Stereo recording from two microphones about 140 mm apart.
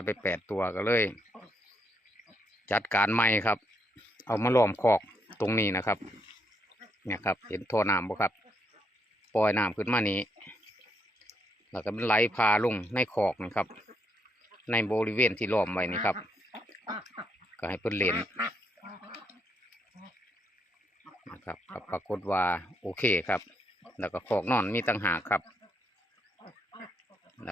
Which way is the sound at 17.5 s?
10° left (ahead or behind).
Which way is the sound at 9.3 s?
15° left (ahead or behind).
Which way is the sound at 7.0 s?
20° left (ahead or behind).